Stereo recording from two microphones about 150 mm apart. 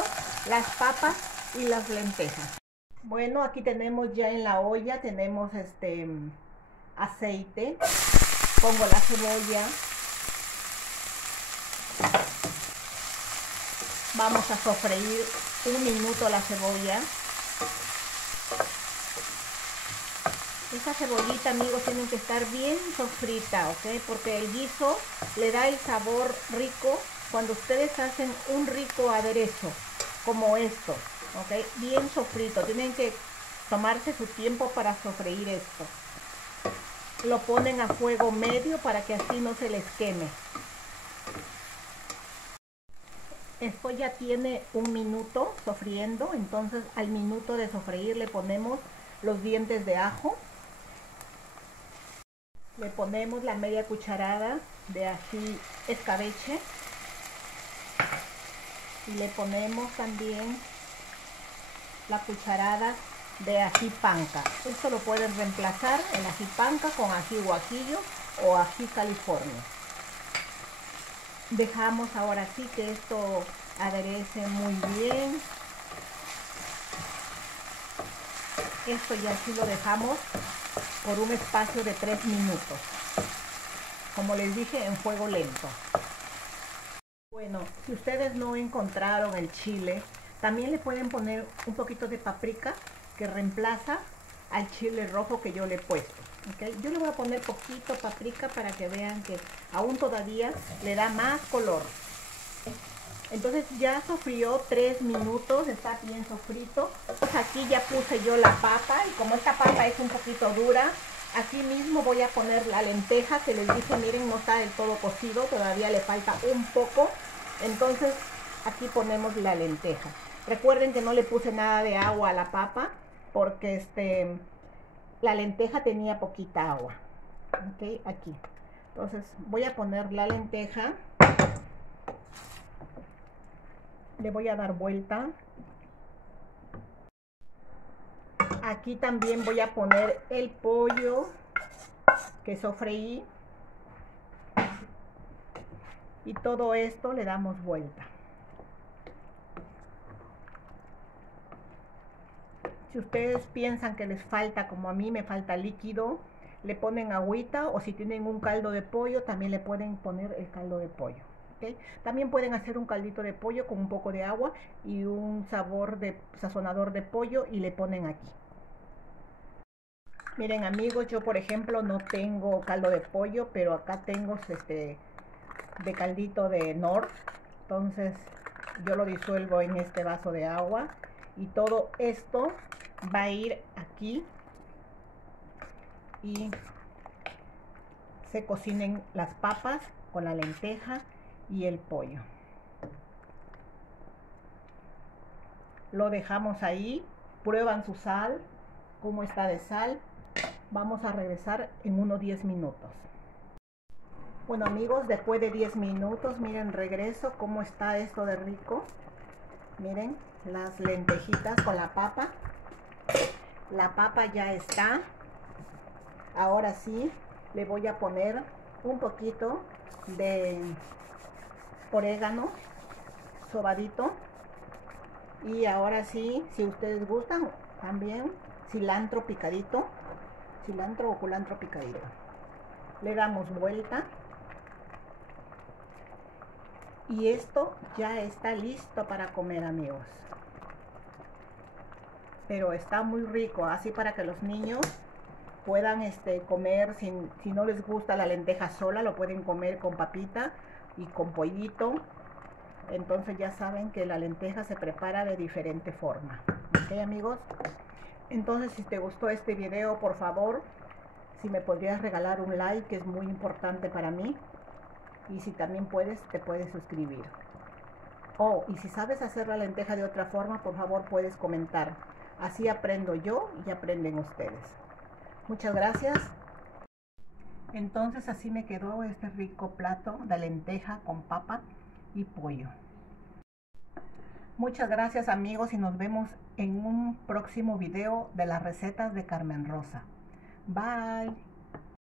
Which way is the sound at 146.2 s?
5° right (ahead or behind).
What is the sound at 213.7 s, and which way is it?
A woman's voice, 90° right.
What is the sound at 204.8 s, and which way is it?
Speech, 15° right (ahead or behind).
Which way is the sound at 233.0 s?
10° right (ahead or behind).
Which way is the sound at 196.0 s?
5° right (ahead or behind).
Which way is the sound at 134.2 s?
10° right (ahead or behind).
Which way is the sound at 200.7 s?
35° right (ahead or behind).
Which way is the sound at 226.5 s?
35° right (ahead or behind).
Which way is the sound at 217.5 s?
15° right (ahead or behind).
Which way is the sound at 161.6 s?
10° right (ahead or behind).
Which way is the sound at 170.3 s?
15° right (ahead or behind).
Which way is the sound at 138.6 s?
5° right (ahead or behind).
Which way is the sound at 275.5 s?
20° right (ahead or behind).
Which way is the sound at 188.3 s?
5° right (ahead or behind).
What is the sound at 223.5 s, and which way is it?
Speech, 10° right (ahead or behind).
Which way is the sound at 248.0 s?
15° right (ahead or behind).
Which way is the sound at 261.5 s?
20° right (ahead or behind).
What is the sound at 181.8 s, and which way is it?
Speech, 10° right (ahead or behind).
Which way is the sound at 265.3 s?
20° right (ahead or behind).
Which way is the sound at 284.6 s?
Centre (ahead or behind).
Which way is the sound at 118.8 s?
15° right (ahead or behind).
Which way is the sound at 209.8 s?
15° right (ahead or behind).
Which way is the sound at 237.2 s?
5° right (ahead or behind).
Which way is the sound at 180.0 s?
10° right (ahead or behind).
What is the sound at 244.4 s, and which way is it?
Speech, 20° right (ahead or behind).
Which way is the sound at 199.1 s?
30° left (ahead or behind).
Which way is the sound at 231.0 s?
50° right (ahead or behind).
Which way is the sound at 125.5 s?
25° right (ahead or behind).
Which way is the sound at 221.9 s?
15° right (ahead or behind).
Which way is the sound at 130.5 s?
45° right (ahead or behind).